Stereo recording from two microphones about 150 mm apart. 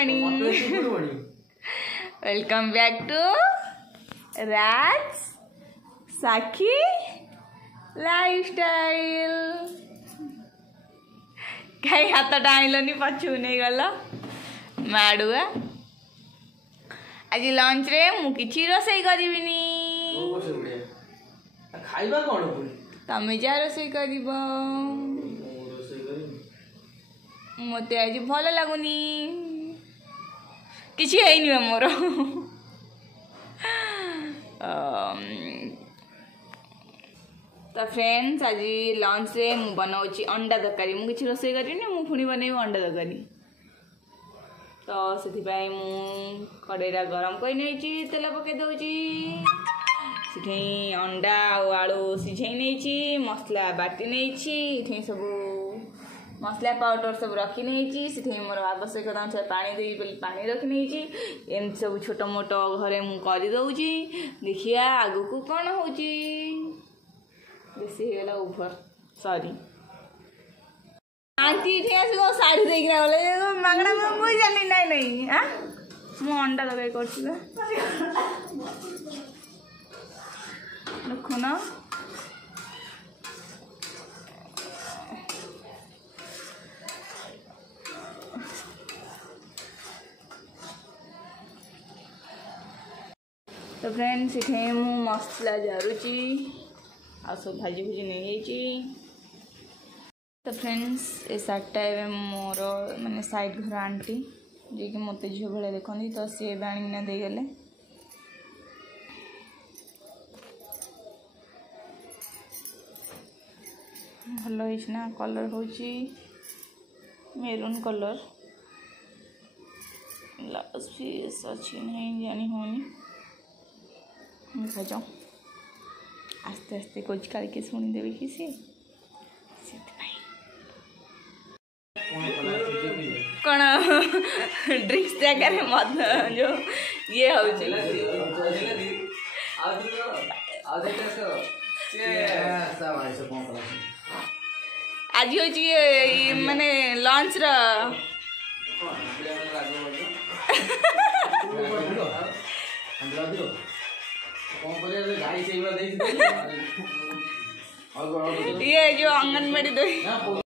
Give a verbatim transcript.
Welcome back to राज साखी lifestyle. कहीं हाथ टाइलनी पछू नहीं गल माड़ुआ। आज लंच रे मु किछि रोसई करिबिनी। खाइबा कोन तमे जा रोसई करिबो। मते आज भल लागुनी किछि हैनी मोर। तो फ्रेंड्स आज लंच रे मु बनाउची अंडा तरकारी। मु किछि रोसई करिनी मु पुणी बनैबो अंडा तरकारी। तो सेथि पई मु कड़ेरा गरम कई नैची तेल पके दउची। सिठे अंडा और आलू सिझाई नैची मसला बाटी नैची। इठे सब मसला पाउडर सब रखी नहीं से मोर आवश्यकता अनुसार पानी दे पानी रखी नहीं एम सब छोट मोट घरे मु कर दउची। देखिया आगु को कौन होची बेसी हेला ओभर सॉरी आंटी इठे आसी को साड़ी देख रहा बोले मांगना में मुई जानी नहीं नहीं हां मु अंडा दगाई करछिला देखो ना तो फ्रेंड्स इथे मु मसला जारुची आ सब भाजी भुजी नहीं। तो फ्रेंड्स ए सार्टा ए मोर माने साइड घर आंटी जे कि मते झियो भले देखनी तो सी बाणी दे गले। भलो हिचना कलर होची मेरून कलर लास्ट पीस अच्छी नहीं जानी होनी जाओ आस्ते आस्ते कुछ करके सुनी देवी किसी कौन ड्रिंक्स जगह मत जो ये हो आज हो माने लंच रा ये जो आंगनबाड़ी दो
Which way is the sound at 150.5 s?
5° left (ahead or behind).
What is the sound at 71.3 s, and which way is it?
A woman's voice, 40° left (ahead or behind).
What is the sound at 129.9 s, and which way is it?
Music, 10° right (ahead or behind).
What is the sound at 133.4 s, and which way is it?
A woman's voice, centre (ahead or behind).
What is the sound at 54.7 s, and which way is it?
A woman's voice, 30° left (ahead or behind).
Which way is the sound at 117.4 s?
40° right (ahead or behind).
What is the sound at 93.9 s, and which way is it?
Speech, 15° left (ahead or behind).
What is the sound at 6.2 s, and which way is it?
A woman's voice, 15° right (ahead or behind).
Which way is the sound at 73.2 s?
15° left (ahead or behind).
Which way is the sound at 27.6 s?
25° right (ahead or behind).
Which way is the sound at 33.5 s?
10° right (ahead or behind).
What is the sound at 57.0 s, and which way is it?
A woman's voice, 20° left (ahead or behind).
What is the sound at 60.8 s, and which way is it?
A woman's voice, 10° right (ahead or behind).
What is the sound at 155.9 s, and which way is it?
A woman's voice, centre (ahead or behind).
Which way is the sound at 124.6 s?
20° right (ahead or behind).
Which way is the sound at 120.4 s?
40° right (ahead or behind).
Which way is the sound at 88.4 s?
20° left (ahead or behind).